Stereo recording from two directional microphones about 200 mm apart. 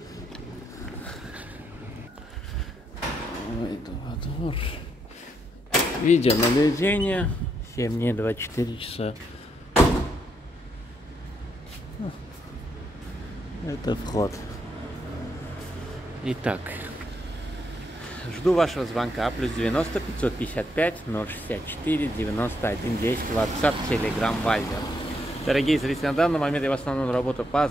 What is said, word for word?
Видеонаблюдение. семь дней, двадцать четыре часа. Это вход. Итак, жду вашего звонка. Плюс девяносто пятьсот пятьдесят пять ноль шестьдесят четыре девяносто один десять. WhatsApp, Telegram, Viber. Дорогие зрители, на данный момент я в основном работаю по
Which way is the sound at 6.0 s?
35° left (ahead or behind).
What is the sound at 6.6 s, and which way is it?
Speech, 10° left (ahead or behind).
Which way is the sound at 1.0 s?
5° right (ahead or behind).